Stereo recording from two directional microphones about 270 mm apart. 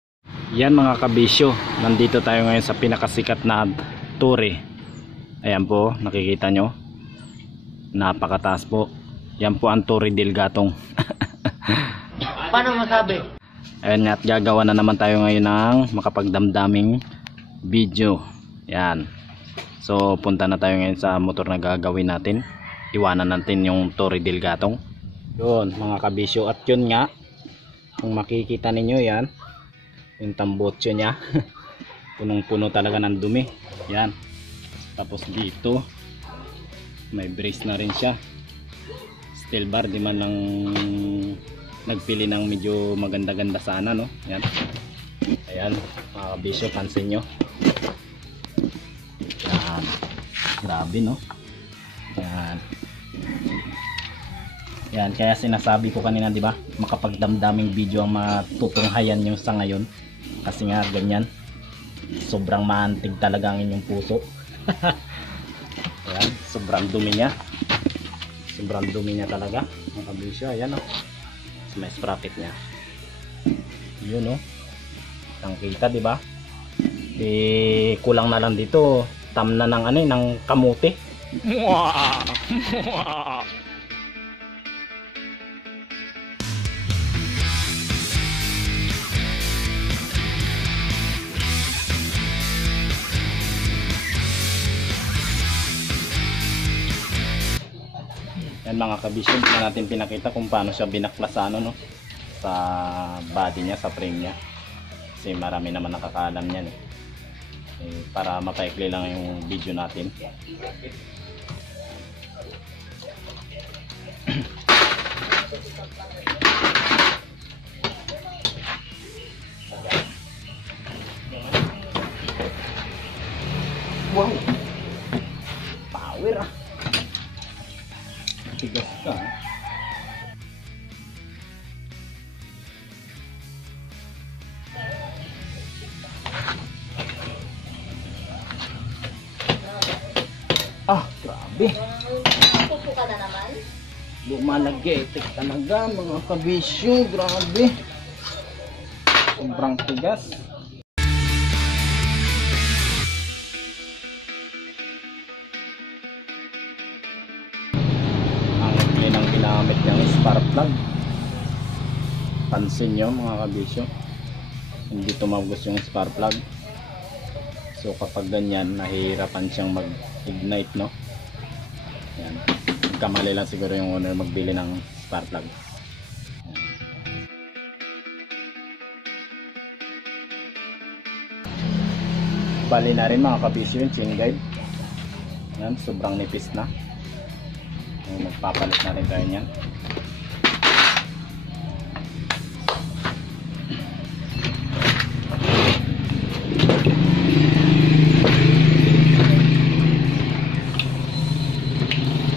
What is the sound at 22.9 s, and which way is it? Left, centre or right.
A man's voice, centre.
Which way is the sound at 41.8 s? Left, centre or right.
Right.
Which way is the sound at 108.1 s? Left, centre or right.
Centre.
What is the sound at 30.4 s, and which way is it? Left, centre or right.
Speech, right.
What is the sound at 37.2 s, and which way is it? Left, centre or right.
Speech, right.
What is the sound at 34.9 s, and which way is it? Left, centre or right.
Speech, right.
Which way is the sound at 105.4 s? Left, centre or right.
Centre.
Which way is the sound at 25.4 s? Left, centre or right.
Centre.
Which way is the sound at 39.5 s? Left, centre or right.
Right.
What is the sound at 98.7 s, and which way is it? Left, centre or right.
Speech, centre.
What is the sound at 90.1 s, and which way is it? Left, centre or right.
Music, centre.